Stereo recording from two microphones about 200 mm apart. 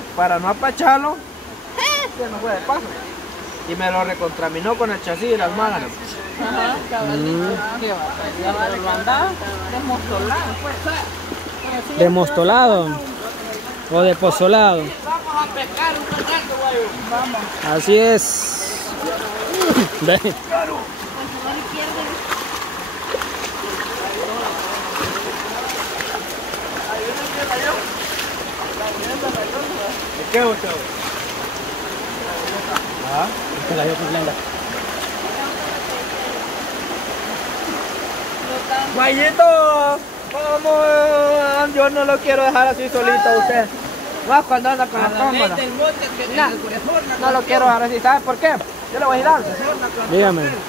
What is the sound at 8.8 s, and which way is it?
Speech, 20° left (ahead or behind).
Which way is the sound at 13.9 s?
30° right (ahead or behind).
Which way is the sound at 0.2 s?
15° left (ahead or behind).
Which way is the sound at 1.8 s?
5° left (ahead or behind).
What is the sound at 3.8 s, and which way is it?
Speech, centre (ahead or behind).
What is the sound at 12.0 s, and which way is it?
Speech, 20° right (ahead or behind).